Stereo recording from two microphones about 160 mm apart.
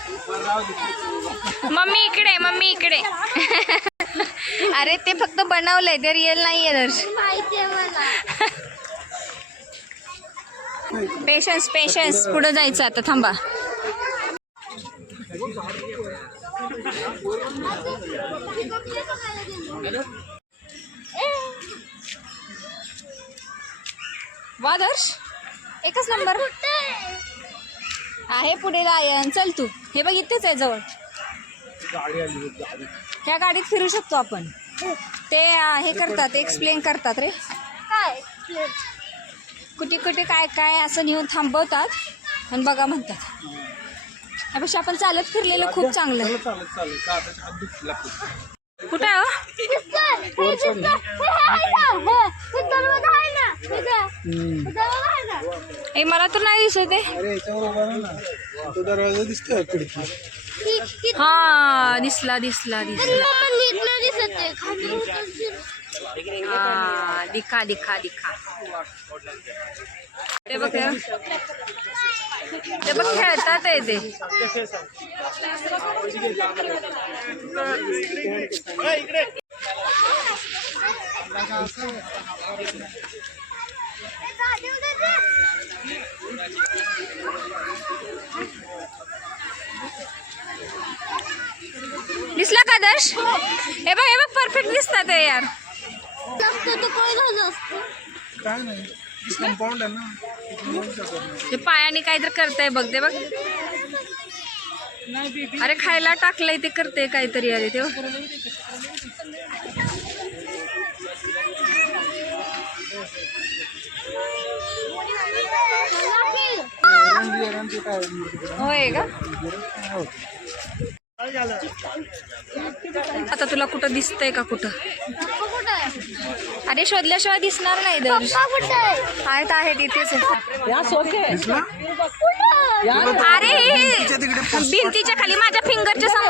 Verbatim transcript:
Mummy इकडे, mummy इकडे. अरे ते फक्त बनवलंय, ते रिअल नाहीये दर्श. पेशन्स पेशन्स पुढे जायचं आता. थांबा. वा दर्श, एकच नंबर आहे. पुढे लायन. चल तू. हे बघ इथेच आहे जवळ. त्या गाडीत फिरू शकतो आपण. ते हे करतात, एक्सप्लेन करतात रे. काय कुठे कुठे काय काय असं नेऊन थांबवतात आणि बघा म्हणतात. त्यापेक्षा आपण चालत फिरलेलं खूप चांगलं. कुठं आहे? ए मला तर नाही दिसत आहे. हा दिसला दिसला दिसला. हा दिखा दिखा दिखा. ते बघ ते बघ खेळतात आहे ते. दिसला का दर्श? हे बघ हे बघ परफेक्ट दिसतात आहे यार. काय नाही कंपाऊंड आहे ना. ते पायाने काहीतरी करताय बघ. ते बघ. अरे खायला टाकलंय ते करते काहीतरी. अरे ते होय का? आता तुला कुठं दिसतंय का? कुठं? अरे शोधल्याशिवाय दिसणार नाही. दर्श आहेत आहेत इथेच. अरे भिंतीच्या खाली माझ्या फिंगरच्या समोर.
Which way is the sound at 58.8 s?
75° right (ahead or behind).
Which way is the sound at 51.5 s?
15° left (ahead or behind).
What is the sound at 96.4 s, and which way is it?
Speech, 85° left.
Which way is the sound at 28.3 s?
30° left (ahead or behind).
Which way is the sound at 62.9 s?
45° right (ahead or behind).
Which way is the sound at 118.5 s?
5° left (ahead or behind).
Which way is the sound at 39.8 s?
15° left (ahead or behind).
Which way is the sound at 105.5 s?
5° left (ahead or behind).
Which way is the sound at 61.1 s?
25° right (ahead or behind).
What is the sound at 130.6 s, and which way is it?
Speech, 40° left (ahead or behind).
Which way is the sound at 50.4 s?
30° left (ahead or behind).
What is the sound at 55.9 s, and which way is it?
A woman's voice, 35° right (ahead or behind).